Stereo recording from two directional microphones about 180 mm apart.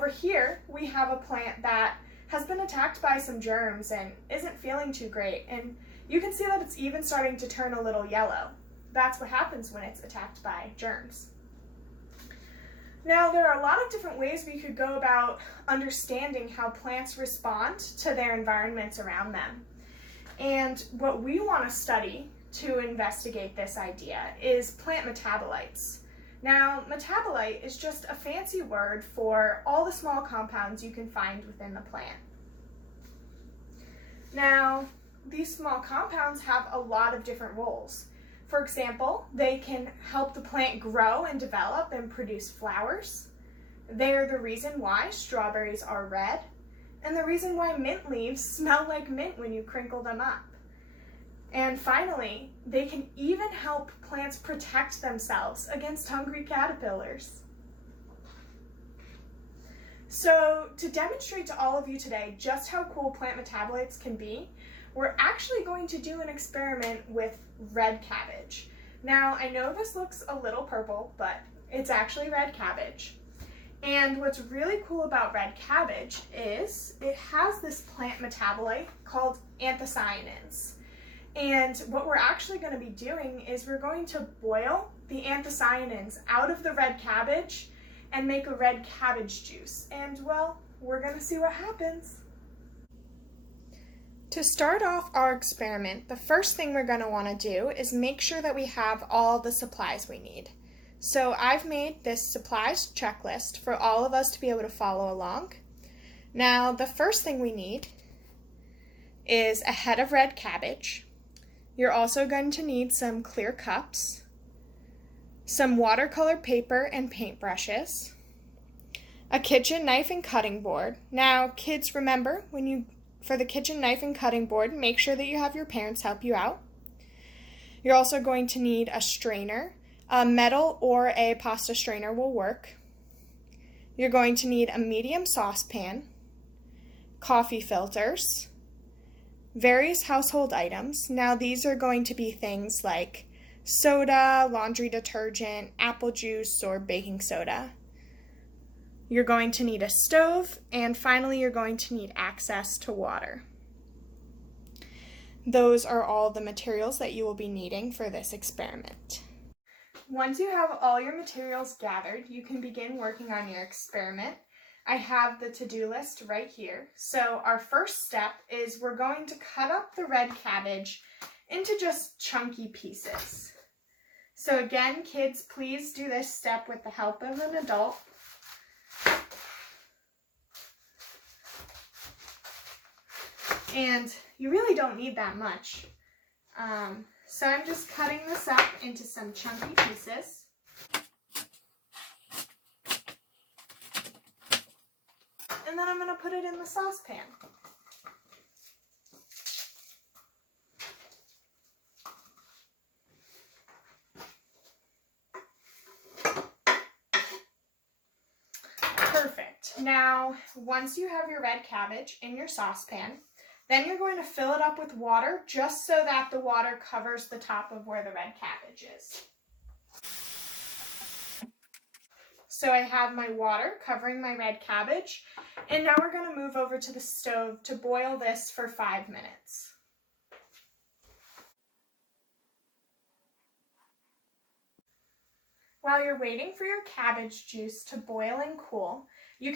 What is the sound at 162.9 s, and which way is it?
Speech, 30° right (ahead or behind).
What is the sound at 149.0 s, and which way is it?
Speech, centre (ahead or behind).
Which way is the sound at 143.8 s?
Centre (ahead or behind).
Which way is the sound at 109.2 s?
Centre (ahead or behind).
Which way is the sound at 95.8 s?
Centre (ahead or behind).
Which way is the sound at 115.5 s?
Centre (ahead or behind).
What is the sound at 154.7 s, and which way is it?
Speech, centre (ahead or behind).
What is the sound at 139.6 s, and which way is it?
Speech, centre (ahead or behind).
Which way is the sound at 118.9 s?
Centre (ahead or behind).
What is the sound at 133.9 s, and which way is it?
Speech, centre (ahead or behind).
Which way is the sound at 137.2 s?
Centre (ahead or behind).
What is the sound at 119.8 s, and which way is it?
Speech, centre (ahead or behind).